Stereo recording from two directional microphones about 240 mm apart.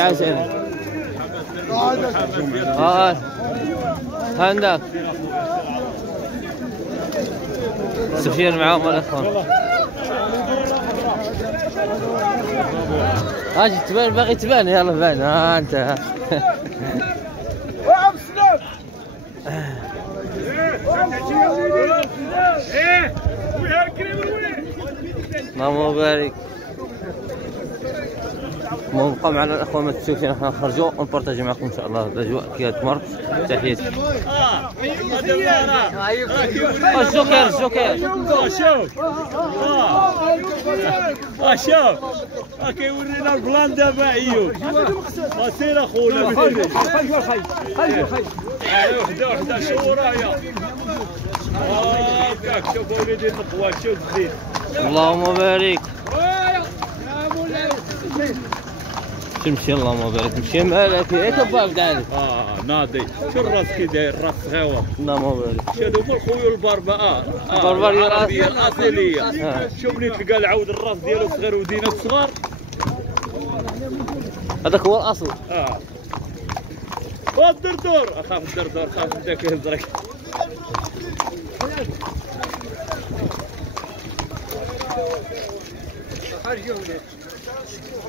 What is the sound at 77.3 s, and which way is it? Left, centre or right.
Speech, right.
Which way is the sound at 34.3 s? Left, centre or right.
Right.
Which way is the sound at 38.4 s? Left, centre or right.
Right.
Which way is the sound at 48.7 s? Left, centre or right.
Right.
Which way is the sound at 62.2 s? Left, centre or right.
Right.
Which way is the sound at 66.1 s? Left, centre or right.
Right.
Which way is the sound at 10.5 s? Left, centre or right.
Left.